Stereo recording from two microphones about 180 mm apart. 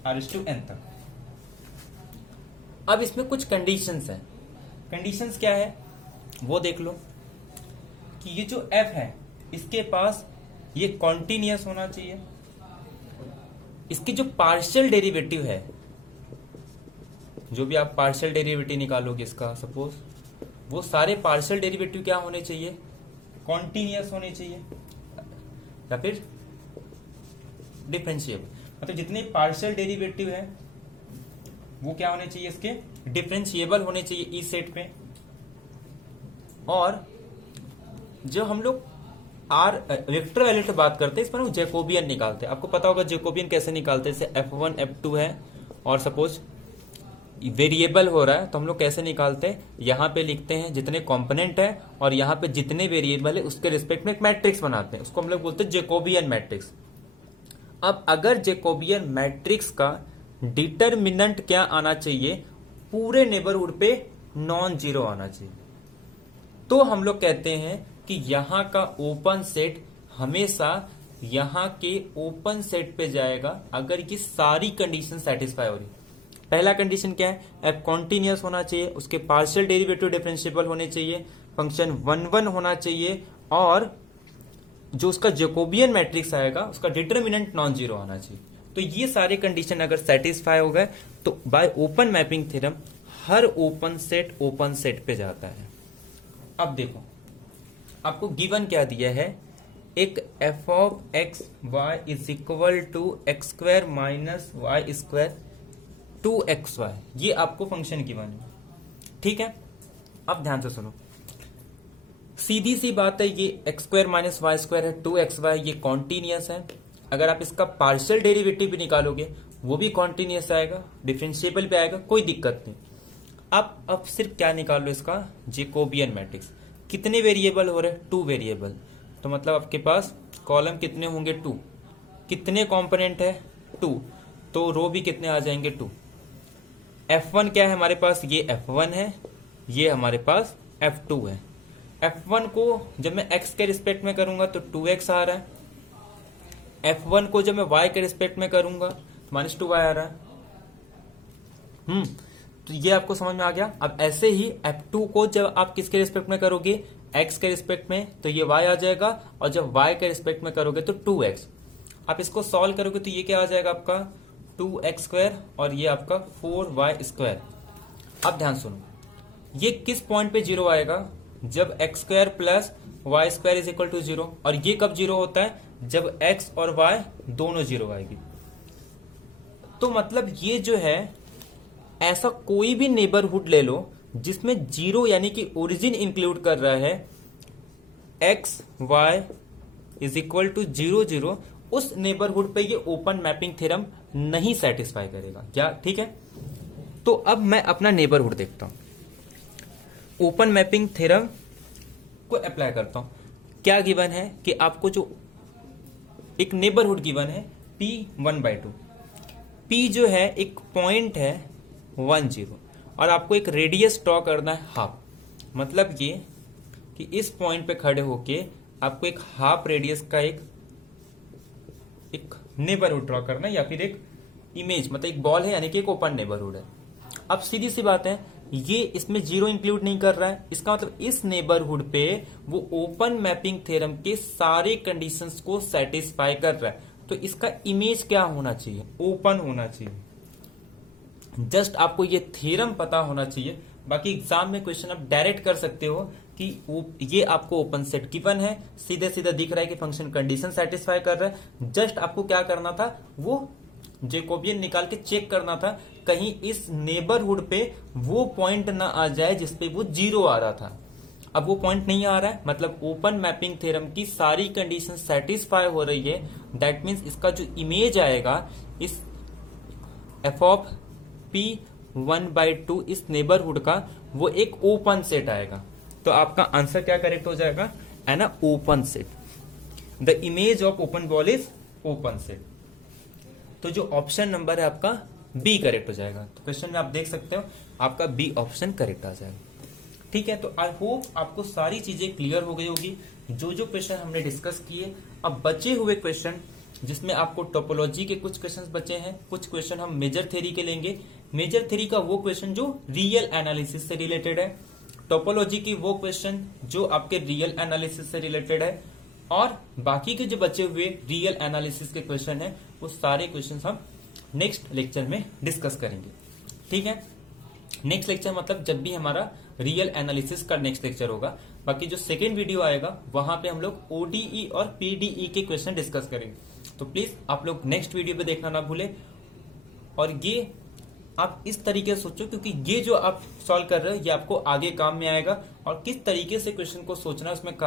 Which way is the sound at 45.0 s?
35° left (ahead or behind).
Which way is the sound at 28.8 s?
40° left (ahead or behind).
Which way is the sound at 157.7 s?
30° left (ahead or behind).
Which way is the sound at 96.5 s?
40° left (ahead or behind).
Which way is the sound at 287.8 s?
45° left (ahead or behind).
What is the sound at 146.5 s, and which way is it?
Speech, 35° left (ahead or behind).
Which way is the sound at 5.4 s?
35° left (ahead or behind).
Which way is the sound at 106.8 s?
30° left (ahead or behind).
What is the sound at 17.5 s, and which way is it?
Speech, 35° left (ahead or behind).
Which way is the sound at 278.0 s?
40° left (ahead or behind).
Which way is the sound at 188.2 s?
40° left (ahead or behind).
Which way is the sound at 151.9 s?
25° left (ahead or behind).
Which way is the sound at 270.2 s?
30° left (ahead or behind).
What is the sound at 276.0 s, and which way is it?
A man's voice, 50° left (ahead or behind).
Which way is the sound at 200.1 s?
60° left (ahead or behind).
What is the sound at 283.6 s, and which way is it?
Speech, 55° left (ahead or behind).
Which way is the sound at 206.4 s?
40° left (ahead or behind).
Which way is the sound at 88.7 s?
35° left (ahead or behind).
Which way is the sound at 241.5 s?
30° left (ahead or behind).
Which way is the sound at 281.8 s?
40° left (ahead or behind).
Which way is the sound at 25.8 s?
25° left (ahead or behind).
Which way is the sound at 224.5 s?
35° left (ahead or behind).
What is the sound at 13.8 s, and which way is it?
Speech, 30° left (ahead or behind).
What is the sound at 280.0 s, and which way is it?
A man's voice, 45° left (ahead or behind).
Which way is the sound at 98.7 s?
45° left (ahead or behind).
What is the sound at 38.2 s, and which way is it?
A man's voice, 25° left (ahead or behind).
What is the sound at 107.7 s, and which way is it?
Speech, 45° left (ahead or behind).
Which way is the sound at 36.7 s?
20° left (ahead or behind).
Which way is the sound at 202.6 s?
30° left (ahead or behind).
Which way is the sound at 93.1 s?
55° left (ahead or behind).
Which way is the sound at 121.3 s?
20° left (ahead or behind).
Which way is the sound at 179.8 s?
30° left (ahead or behind).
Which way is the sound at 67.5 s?
25° left (ahead or behind).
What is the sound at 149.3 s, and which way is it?
Speech, 25° left (ahead or behind).